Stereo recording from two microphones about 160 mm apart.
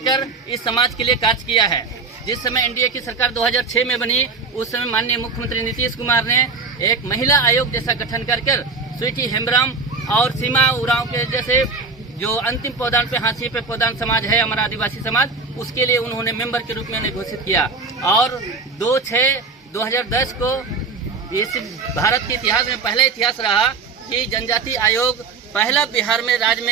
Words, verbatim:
कर इस समाज के लिए कार्य किया है। जिस समय एनडीए की सरकार दो हज़ार छह में बनी, उस समय माननीय मुख्यमंत्री नीतीश कुमार ने एक महिला आयोग जैसा गठन कर कर स्वीटी हेम्ब्रम और सीमा उरांव के जैसे जो अंतिम पौदान पे हाशिए पे पौदान समाज है हमारा आदिवासी समाज, उसके लिए उन्होंने मेंबर के रूप में उन्हें घोषित किया। और दो छः दो हज़ार दस को इस भारत के इतिहास में पहला इतिहास रहा कि जनजाति आयोग पहला बिहार में राज्य में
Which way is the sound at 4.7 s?
15° left (ahead or behind).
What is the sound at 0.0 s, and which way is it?
Speech, 25° left (ahead or behind).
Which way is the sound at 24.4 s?
20° left (ahead or behind).